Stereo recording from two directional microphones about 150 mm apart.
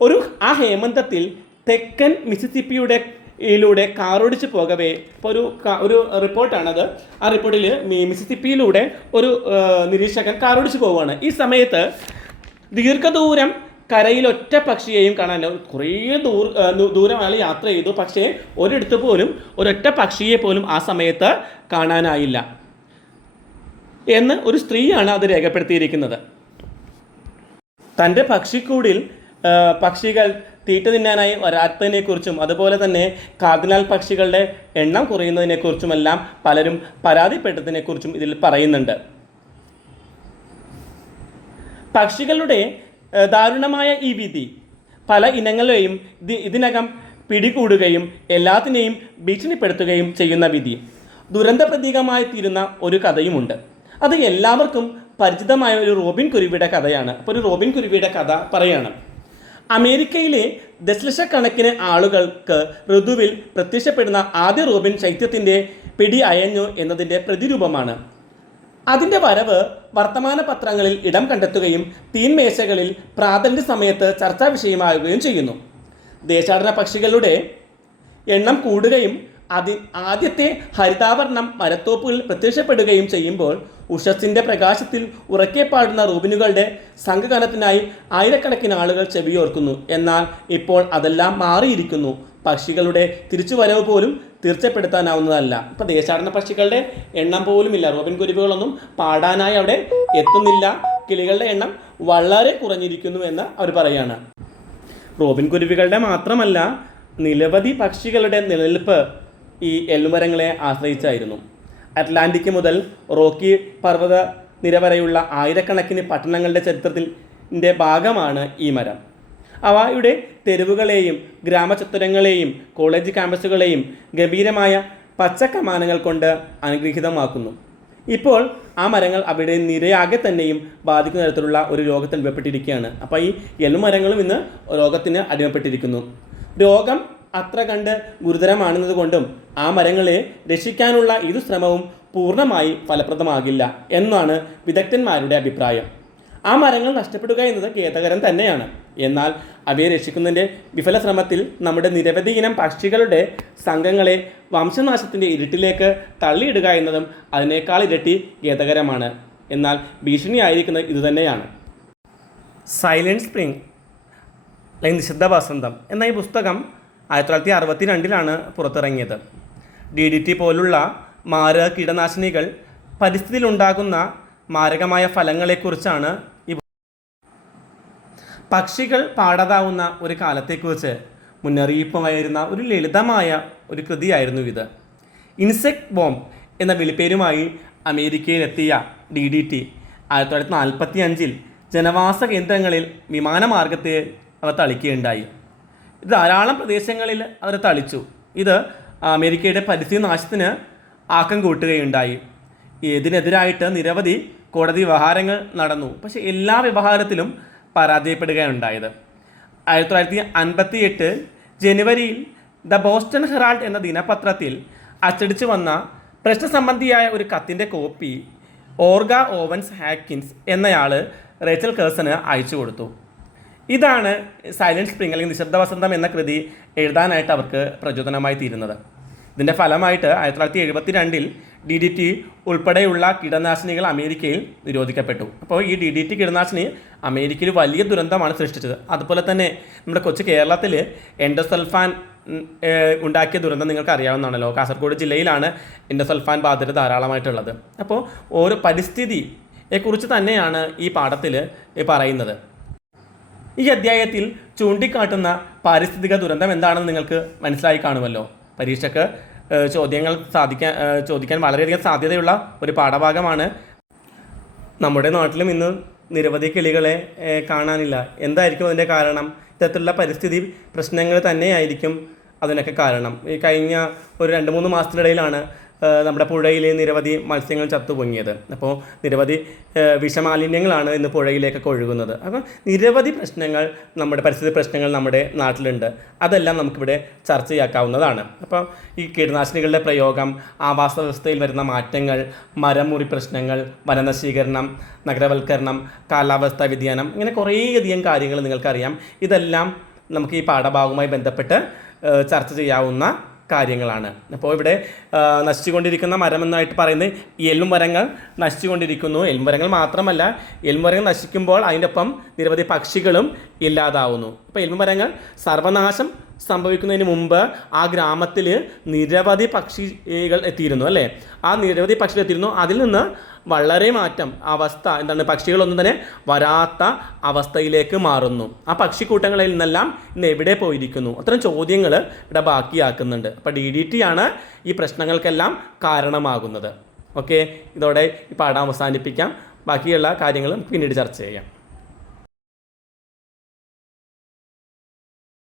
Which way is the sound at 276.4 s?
15° left (ahead or behind).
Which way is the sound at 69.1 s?
20° left (ahead or behind).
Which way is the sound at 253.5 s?
20° left (ahead or behind).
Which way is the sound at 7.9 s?
25° left (ahead or behind).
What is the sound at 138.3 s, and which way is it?
A man's voice, 20° left (ahead or behind).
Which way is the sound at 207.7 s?
15° left (ahead or behind).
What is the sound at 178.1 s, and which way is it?
Speech, 20° left (ahead or behind).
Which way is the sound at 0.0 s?
20° left (ahead or behind).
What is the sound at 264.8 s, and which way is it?
Speech, 20° left (ahead or behind).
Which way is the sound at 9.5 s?
15° left (ahead or behind).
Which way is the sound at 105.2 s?
15° left (ahead or behind).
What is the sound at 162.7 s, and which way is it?
A man's voice, 15° left (ahead or behind).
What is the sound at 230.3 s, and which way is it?
A man's voice, 15° left (ahead or behind).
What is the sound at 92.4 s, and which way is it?
Speech, 20° left (ahead or behind).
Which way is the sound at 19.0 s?
5° left (ahead or behind).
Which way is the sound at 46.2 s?
5° left (ahead or behind).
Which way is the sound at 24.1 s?
Centre (ahead or behind).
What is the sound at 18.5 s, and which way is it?
Speech, 20° left (ahead or behind).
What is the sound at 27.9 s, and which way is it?
Speech, 15° left (ahead or behind).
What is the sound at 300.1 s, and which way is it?
A man's voice, 20° left (ahead or behind).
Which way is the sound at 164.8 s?
15° left (ahead or behind).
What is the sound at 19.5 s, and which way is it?
Speech, 5° right (ahead or behind).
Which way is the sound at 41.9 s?
10° left (ahead or behind).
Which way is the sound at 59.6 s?
15° left (ahead or behind).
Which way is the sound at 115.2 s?
15° left (ahead or behind).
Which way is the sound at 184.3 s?
25° left (ahead or behind).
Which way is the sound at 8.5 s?
Centre (ahead or behind).